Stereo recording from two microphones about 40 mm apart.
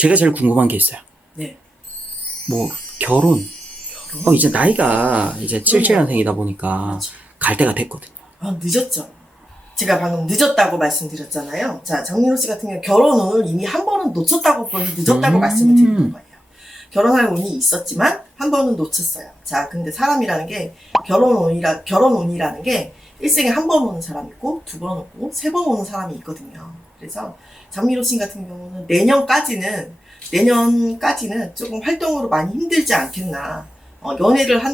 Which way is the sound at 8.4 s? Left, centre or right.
Centre.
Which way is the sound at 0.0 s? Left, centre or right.
Right.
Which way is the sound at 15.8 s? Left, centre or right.
Right.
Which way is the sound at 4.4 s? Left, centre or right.
Right.